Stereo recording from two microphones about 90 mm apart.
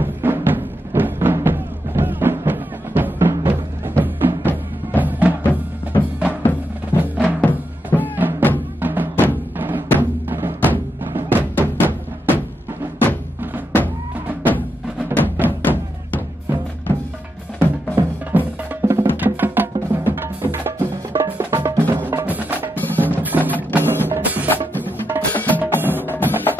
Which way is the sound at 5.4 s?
20° left (ahead or behind).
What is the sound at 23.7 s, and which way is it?
Music, 25° right (ahead or behind).